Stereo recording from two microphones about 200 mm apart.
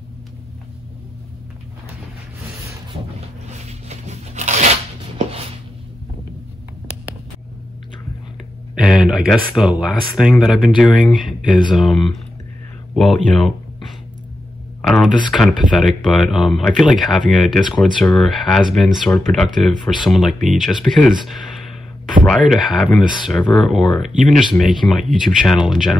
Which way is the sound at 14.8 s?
Centre (ahead or behind).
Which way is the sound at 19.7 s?
20° left (ahead or behind).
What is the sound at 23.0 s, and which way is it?
Speech, 25° left (ahead or behind).